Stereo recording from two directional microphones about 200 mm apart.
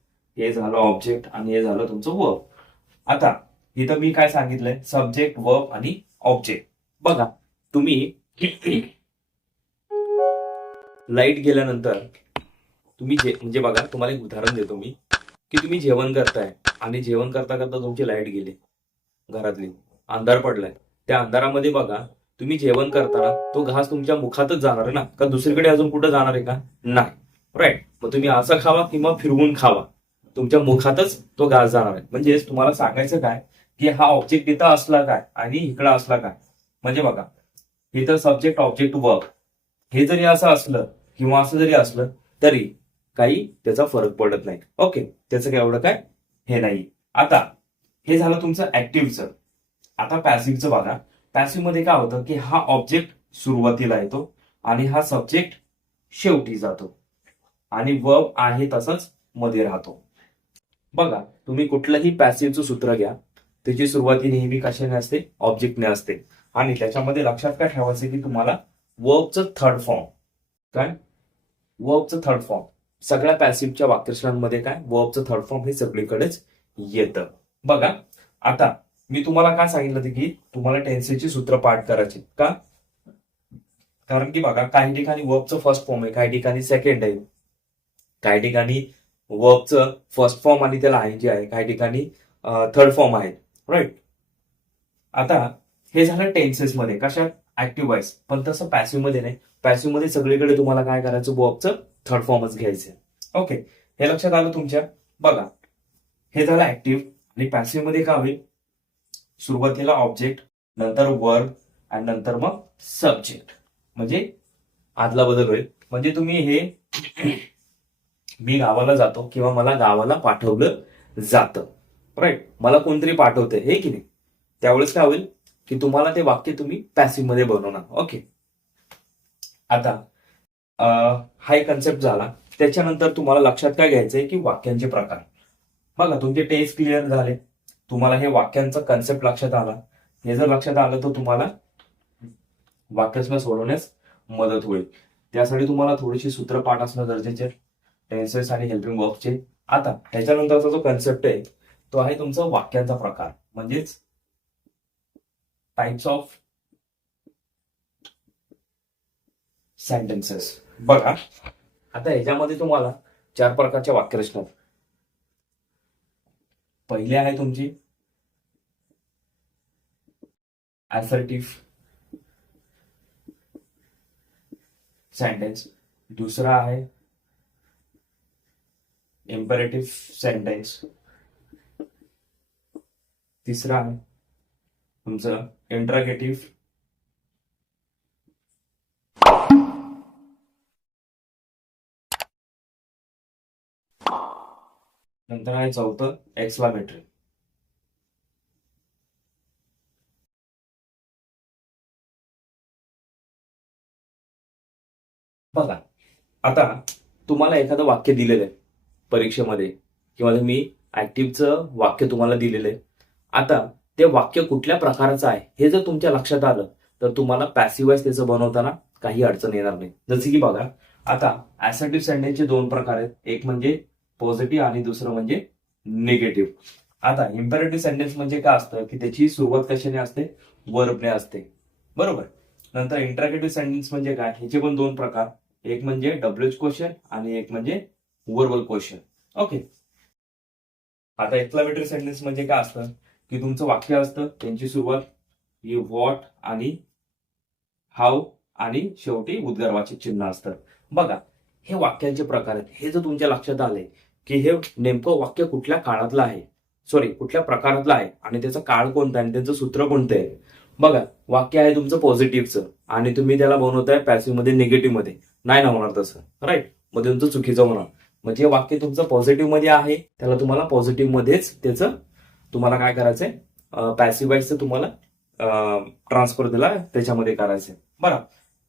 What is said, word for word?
हे झालं ऑब्जेक्ट आणि हे झालं तुमचं वर्ब. आता इथं मी काय सांगितलंय, सब्जेक्ट, वर्ब आणि ऑब्जेक्ट. बघा तुम्ही लाईट गेल्यानंतर तुम्ही जे म्हणजे बघा तुम्हाला एक उदाहरण देतो मी, की तुम्ही जेवण करताय आणि जेवण करता करता तुमची लाईट गेली, घरातली अंधार पडलाय. त्या अंधारामध्ये बघा तुम्ही जेवण करताना तो घास तुमच्या मुखातच जाणार आहे ना, का दुसरीकडे अजून कुठं जाणार आहे का? नाही, राईट. मग तुम्ही असं खावा किंवा फिरवून खावा, तुमच्या मुखातच तो घास जाणार आहे. म्हणजेच तुम्हाला सांगायचं काय, की हा ऑब्जेक्ट इथं असला काय आणि इकडं असला काय. म्हणजे बघा इथं सब्जेक्ट, ऑब्जेक्ट, वर्ब हे जरी असं असलं किंवा असं जरी असलं तरी काही त्याचा फरक पडत नाही. ओके, त्याचं काय एवढं काय हे नाही. आता हे झालं तुमचं ऍक्टिव्हचं. आता पॅसिव्हचं बघा. पॅसिव्ह मध्ये काय होतं, की हा ऑब्जेक्ट सुरुवातीला येतो आणि हा सब्जेक्ट शेवटी जातो आणि वर्ब आहे तसंच मध्ये राहतो. बघा तुम्ही कुठलंही पॅसिव्हचं सूत्र घ्या, त्याची सुरुवाती नेहमी कशाने असते, ऑब्जेक्टने असते. आणि त्याच्यामध्ये लक्षात काय ठेवायचं, की तुम्हाला वर्बचं थर्ड फॉर्म काय, वर्बचं थर्ड फॉर्म सगळ्या पॅसिव्हच्या वाक्यरचनांमध्ये काय, वर्बचं थर्ड फॉर्म हे सगळीकडेच येतं. बघा आता मी तुम्हाला काय सांगितलं होतं, की तुम्हाला टेन्सेसची सूत्र पाठ करायचे का, कारण की बघा काही ठिकाणी वर्बचं फर्स्ट फॉर्म आहे, काही ठिकाणी सेकंड आहे, काही ठिकाणी वर्बचं फर्स्ट फॉर्म आणि त्याला आयएनजी आहे, काही ठिकाणी थर्ड फॉर्म आहे, राईट. आता हे झालं टेन्सेस मध्ये, कशा ऍक्टिव्ह वॉइस. पण तसं पॅसिव्ह मध्ये नाही. पॅसिव्ह मध्ये सगळीकडे तुम्हाला काय करायचं, वर्बचं थर्ड फॉर्मच घ्यायचं. ओके, हे लक्षात आलं तुमच्या. बघा हे झालं ऍक्टिव्ह. आणि पॅसिव्ह मध्ये काय होईल, सुरुवातीला ऑब्जेक्ट, नंतर वर्ब आणि नंतर मग सब्जेक्ट, म्हणजे आदला बदल होईल. म्हणजे तुम्ही हे मी गावाला जातो किंवा मला गावाला पाठवलं जातं, राईट. मला कोणतरी पाठवते हे की नाही, त्यावेळेस काय होईल, की तुम्हाला ते वाक्य तुम्ही पॅसिव्ह मध्ये बनवणार. ओके, आता हा एक कन्सेप्ट झाला. त्याच्यानंतर तुम्हाला लक्षात काय घ्यायचंय, की वाक्यांचे प्रकार. बघा तुमचे टेस्ट क्लिअर झाले, तुम्हाला हे वाक्यांचा कन्सेप्ट लक्षात आला. हे जर लक्षात आलं तर तुम्हाला वाक्यरचना सोडवण्यास मदत होईल. त्यासाठी तुम्हाला थोडीशी सूत्र पाठ असणं गरजेचे आहे, टेन्सेस आणि हेल्पिंग वर्बचे. आता ह्याच्यानंतरचा जो कन्सेप्ट आहे तो आहे तुमचा वाक्यांचा प्रकार, म्हणजेच टाइप्स ऑफ सेंटेन्सेस. बघा आता ह्याच्यामध्ये तुम्हाला चार प्रकारच्या वाक्यरचना. पहिली आहे तुमची असर्टिव्ह सेंटेन्स, दुसरा आहे इम्पेरेटिव्ह सेंटेन्स, तिसरा आहे तुमचं इंटरगेटिव्ह, नंतर आहे चौथं एक्सक्लामेटरी. बघा आता तुम्हाला एखादं वाक्य दिलेलं आहे परीक्षेमध्ये किंवा तुम्ही ऍक्टिव्हचं वाक्य तुम्हाला दिलेलं आहे. आता ते वाक्य कुठल्या प्रकाराचं आहे हे जर तुमच्या लक्षात आलं तर तुम्हाला पॅसिव्ह वॉइस त्याचं बनवताना काही अडचण येणार नाही. जसे की बघा आता असर्टिव्ह सेंटेन्सचे दोन प्रकार आहेत, एक म्हणजे पॉझिटिव्ह आणि दुसरं म्हणजे निगेटिव्ह. आता इम्पेरेटिव्ह सेंटेन्स म्हणजे काय असतं, की त्याची सुरुवात कशाने असते, वर्बने असते, बरोबर. नंतर इंटरगेटिव्ह सेंटेन्स म्हणजे काय, ह्याचे पण दोन प्रकार, एक म्हणजे डब्ल्यूएच क्वेश्चन आणि एक म्हणजे वर्बल क्वेश्चन. ओके, आता एक्सक्लामेटरी सेंटेन्स म्हणजे काय असतं, की तुमचं वाक्य असतं, त्यांची सुरुवात ही व्हॉट आणि हाऊ आणि शेवटी उद्गारवाचक चिन्ह असतं. बघा हे वाक्यांचे प्रकार आहेत. हे जर तुमच्या लक्षात आले की हे नेमकं वाक्य कुठल्या काळातलं आहे, सॉरी कुठल्या प्रकारातलं आहे आणि त्याचा काळ कोणता आहे आणि त्याचं सूत्र कोणतं आहे. बघा वाक्य आहे तुमचं पॉझिटिव्हचं आणि तुम्ही त्याला बनवताय पॅसिव्ह मध्ये, निगेटिव्ह मध्ये, नाही ना होणार तसं, राईट. मग तुमचं चुकीचं होणार. म्हणजे वाक्य तुमचं पॉझिटिव्ह मध्ये आहे त्याला तुम्हाला पॉझिटिव्ह मध्येच त्याचं तुम्हाला काय करायचंय, पॅसिव्ह वॉइसचं तुम्हाला ट्रान्सफर दिला त्याच्यामध्ये करायचंय, बरं.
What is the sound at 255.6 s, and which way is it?
Speech, 5° left (ahead or behind).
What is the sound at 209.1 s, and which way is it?
Speech, 10° left (ahead or behind).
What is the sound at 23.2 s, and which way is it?
Speech, centre (ahead or behind).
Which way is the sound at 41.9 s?
25° left (ahead or behind).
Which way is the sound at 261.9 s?
10° left (ahead or behind).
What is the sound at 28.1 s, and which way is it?
Speech, centre (ahead or behind).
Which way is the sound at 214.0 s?
10° left (ahead or behind).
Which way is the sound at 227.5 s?
15° left (ahead or behind).